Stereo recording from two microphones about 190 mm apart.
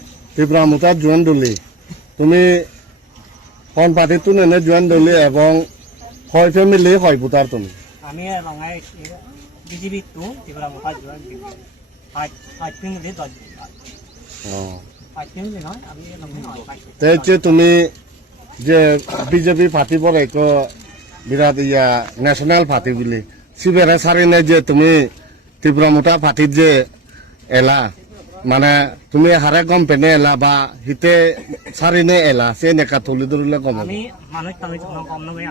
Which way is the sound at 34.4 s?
15° left (ahead or behind).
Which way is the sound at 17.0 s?
55° right (ahead or behind).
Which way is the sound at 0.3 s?
50° right (ahead or behind).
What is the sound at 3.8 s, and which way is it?
Speech, 50° right (ahead or behind).